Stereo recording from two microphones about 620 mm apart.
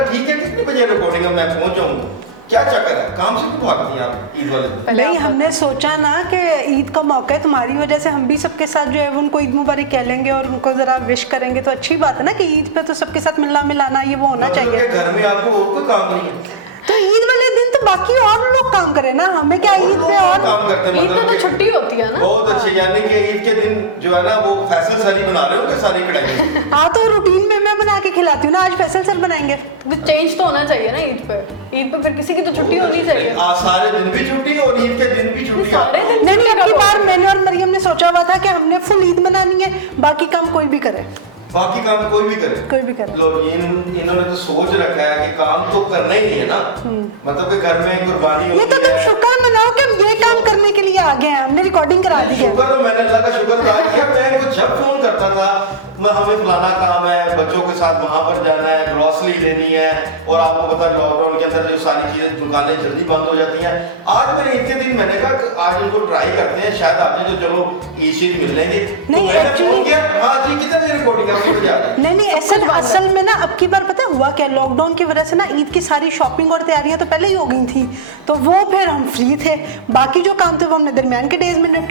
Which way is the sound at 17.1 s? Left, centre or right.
Right.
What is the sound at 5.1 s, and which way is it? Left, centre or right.
A woman's voice, right.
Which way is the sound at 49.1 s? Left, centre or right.
Right.